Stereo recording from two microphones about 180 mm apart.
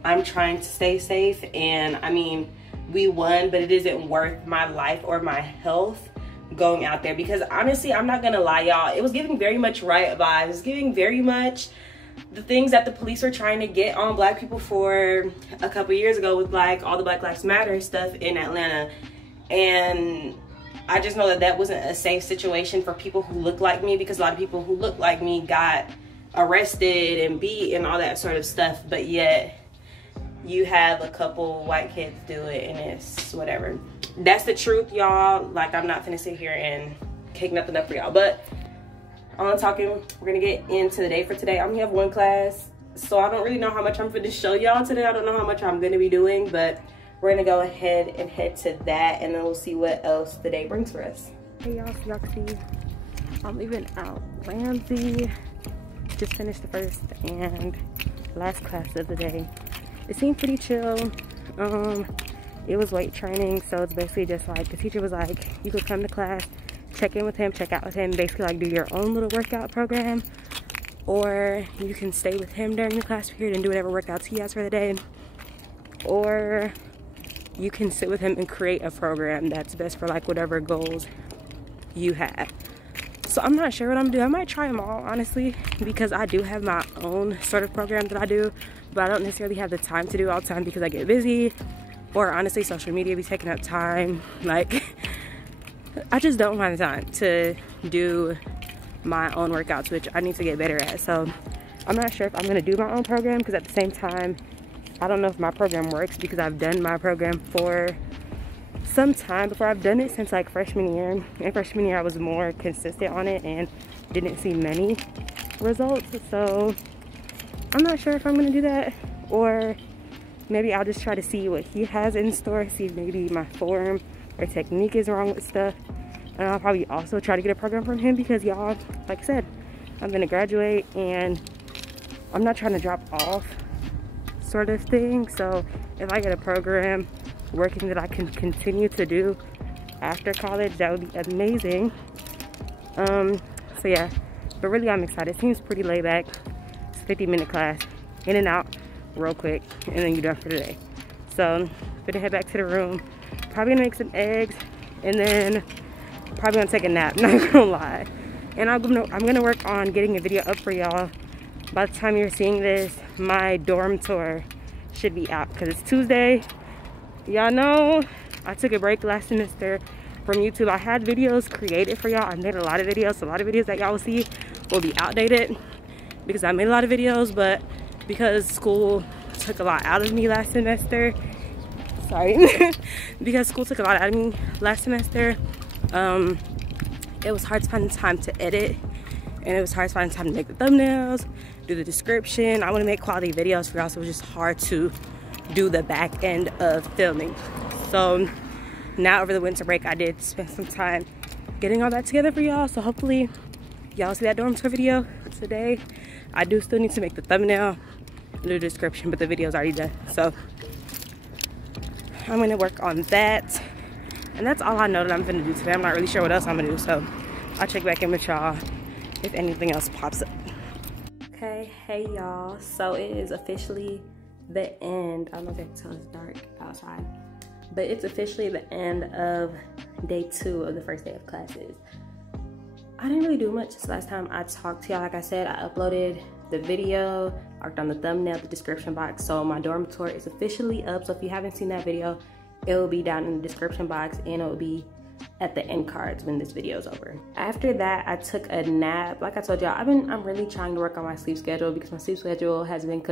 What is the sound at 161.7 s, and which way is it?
Speech, centre (ahead or behind).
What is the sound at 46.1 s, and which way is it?
Speech, centre (ahead or behind).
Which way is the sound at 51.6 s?
5° left (ahead or behind).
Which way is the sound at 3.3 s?
Centre (ahead or behind).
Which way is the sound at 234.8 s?
Centre (ahead or behind).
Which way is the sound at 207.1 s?
Centre (ahead or behind).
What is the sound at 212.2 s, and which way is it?
Speech, centre (ahead or behind).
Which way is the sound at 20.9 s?
Centre (ahead or behind).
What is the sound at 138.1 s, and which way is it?
Speech, 10° left (ahead or behind).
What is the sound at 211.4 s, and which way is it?
Keys jangling, 30° left (ahead or behind).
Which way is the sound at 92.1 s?
Centre (ahead or behind).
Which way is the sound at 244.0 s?
Centre (ahead or behind).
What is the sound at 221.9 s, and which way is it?
Speech, 15° right (ahead or behind).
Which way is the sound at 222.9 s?
Centre (ahead or behind).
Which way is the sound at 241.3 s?
Centre (ahead or behind).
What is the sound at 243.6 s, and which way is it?
Speech, 15° right (ahead or behind).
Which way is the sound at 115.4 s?
5° left (ahead or behind).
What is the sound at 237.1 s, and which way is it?
Speech, 15° right (ahead or behind).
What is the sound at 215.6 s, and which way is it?
Speech, 5° left (ahead or behind).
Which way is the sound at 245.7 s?
15° right (ahead or behind).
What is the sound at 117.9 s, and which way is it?
Speech, 5° left (ahead or behind).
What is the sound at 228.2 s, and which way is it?
Speech, 20° right (ahead or behind).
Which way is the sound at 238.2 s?
Centre (ahead or behind).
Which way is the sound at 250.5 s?
15° right (ahead or behind).